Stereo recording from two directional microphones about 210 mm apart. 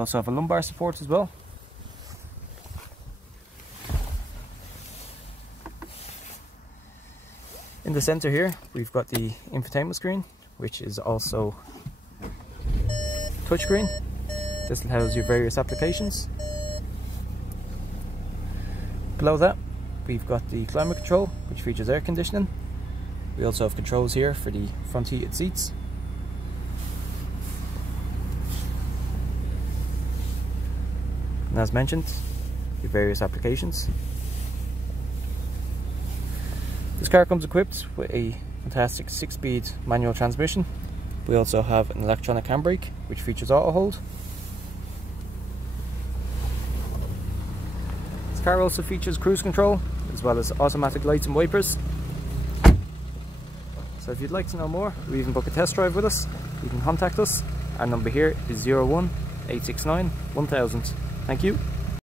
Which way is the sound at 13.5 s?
10° left (ahead or behind).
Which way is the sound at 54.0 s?
15° left (ahead or behind).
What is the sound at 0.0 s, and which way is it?
Speech, 10° right (ahead or behind).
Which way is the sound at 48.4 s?
10° left (ahead or behind).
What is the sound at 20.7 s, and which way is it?
Speech, 10° right (ahead or behind).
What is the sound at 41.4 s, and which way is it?
Speech, 35° right (ahead or behind).